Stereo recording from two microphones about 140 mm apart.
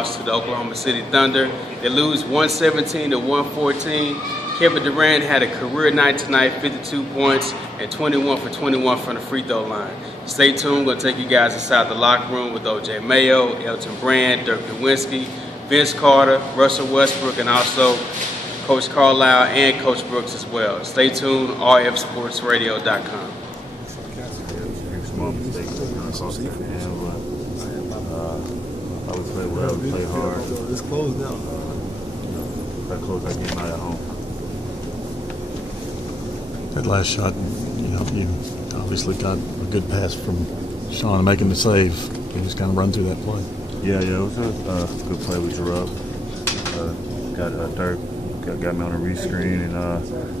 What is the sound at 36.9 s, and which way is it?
Speech, 35° left (ahead or behind).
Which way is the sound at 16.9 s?
10° left (ahead or behind).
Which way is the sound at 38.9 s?
30° left (ahead or behind).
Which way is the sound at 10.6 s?
5° right (ahead or behind).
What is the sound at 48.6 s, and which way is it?
Speech, 15° left (ahead or behind).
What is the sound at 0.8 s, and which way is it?
Speech, centre (ahead or behind).